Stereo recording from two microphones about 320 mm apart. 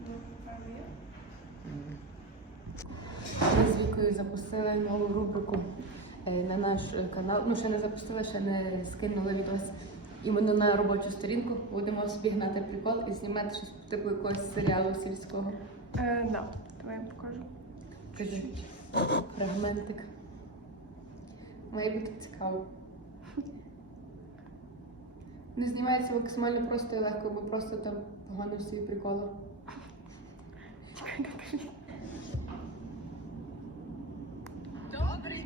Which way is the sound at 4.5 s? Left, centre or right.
Centre.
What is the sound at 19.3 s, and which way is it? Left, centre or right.
A woman's voice, centre.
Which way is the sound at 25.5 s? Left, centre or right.
Centre.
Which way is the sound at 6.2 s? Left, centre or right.
Centre.